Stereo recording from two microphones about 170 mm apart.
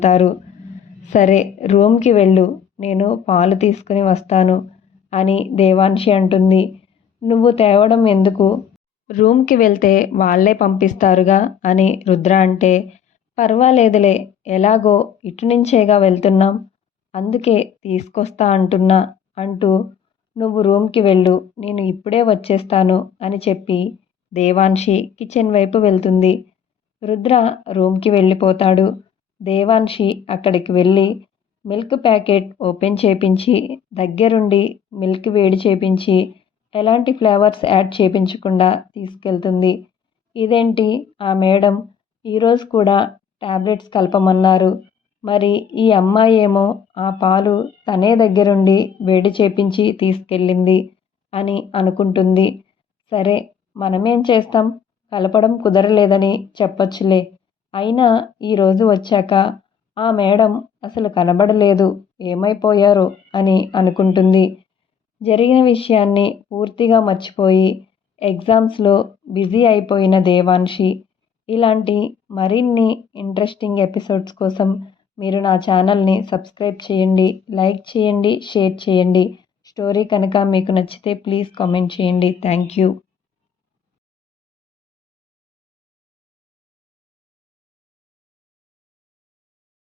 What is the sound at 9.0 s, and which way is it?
Speech, 50° left (ahead or behind).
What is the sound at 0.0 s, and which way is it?
Speech, 40° left (ahead or behind).